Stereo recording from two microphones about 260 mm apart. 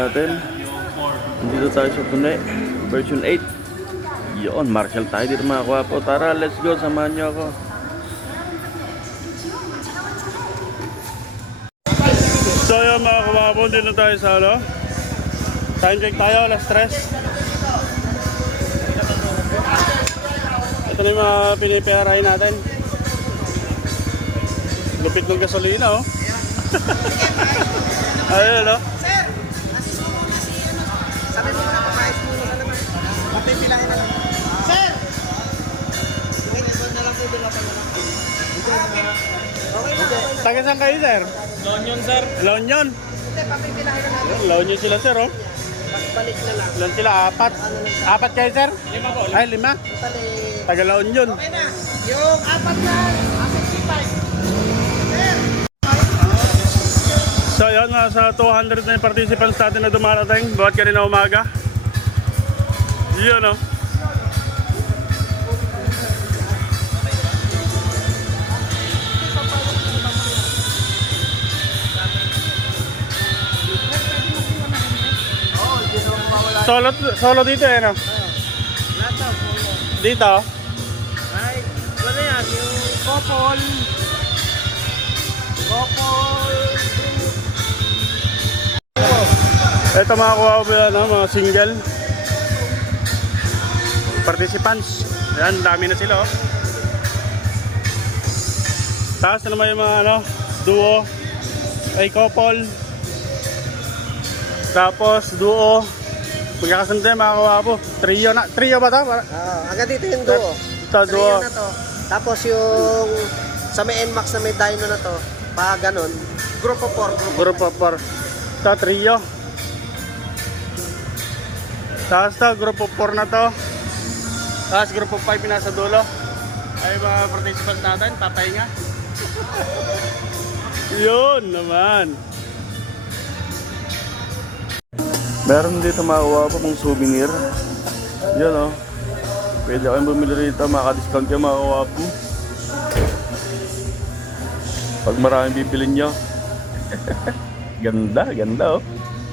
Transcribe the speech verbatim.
Natin. Dito tayo sa Tunay version eight. Yun, marshal tayo dito mga kwapo. Tara, let's go, samahan nyo ako. So yun mga kwapo, dito tayo sa ano. Time check tayo, alas tres. Ito na yung mga piniperahin natin. Lupit ng gasolina, oh. Ayun, no? Sir! Sabi mo na papayos mo sa naman. Pati pilahin na lang. Sir! Wait, ito na lang po din ako na lang. Okay na. Taga saan kayo, sir? La Union, sir. La Union? Hindi, pati pilahin na lang. La Union sila, sir, oh. Balik na lang. Ilan sila? Apat? Apat kayo, sir? Lima po. Ay, lima? Taga La Union. Okay na. Yung apat na, sixty-five. Sir! So yun, nasa two hundred na yung participants natin na dumarating buhat kanina umaga. Yun, o. Solo, solo dito eh, no? Dito? Ay, ano yan? Yung couple. Couple. Ito mga kuha ko yan, mga single participants. Ayan, dami na sila, oh. Tapos na naman yung mga ano, duo, ay couple. Tapos duo. Magkakasunod din mga kuha po. Trio na, trio ba ito? Uh, agad dito yung duo. Ito, duo. Trio na to. Tapos yung sa may N MAX na may dyno na to, pa ganun, group of four. Group of four. Ito, trio. Tapos ito, group of four na to. Tapos group of five nasa dulo. Ay mga participants natin, papahinga. Yun naman. Meron dito makuha pa pong souvenir. Yun, o. Pwede kayong bumili rito, makaka-discount kayo makuha po. Pag maraming bibilin nyo. Ganda, ganda, o.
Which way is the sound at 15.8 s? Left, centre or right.
Left.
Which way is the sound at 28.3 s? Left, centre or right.
Centre.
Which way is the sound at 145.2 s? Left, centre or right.
Centre.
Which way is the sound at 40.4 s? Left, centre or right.
Left.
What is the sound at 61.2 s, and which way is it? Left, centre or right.
Speech, right.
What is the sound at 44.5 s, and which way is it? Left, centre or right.
Speech, left.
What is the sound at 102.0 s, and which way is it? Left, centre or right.
Speech, left.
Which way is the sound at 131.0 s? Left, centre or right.
Left.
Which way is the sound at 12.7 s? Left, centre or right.
Left.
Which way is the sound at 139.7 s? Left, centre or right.
Centre.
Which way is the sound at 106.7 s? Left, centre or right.
Centre.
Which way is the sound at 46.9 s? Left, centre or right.
Left.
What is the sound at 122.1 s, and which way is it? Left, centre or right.
Speech, centre.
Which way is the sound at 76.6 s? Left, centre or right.
Centre.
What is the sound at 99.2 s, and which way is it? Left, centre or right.
Speech, centre.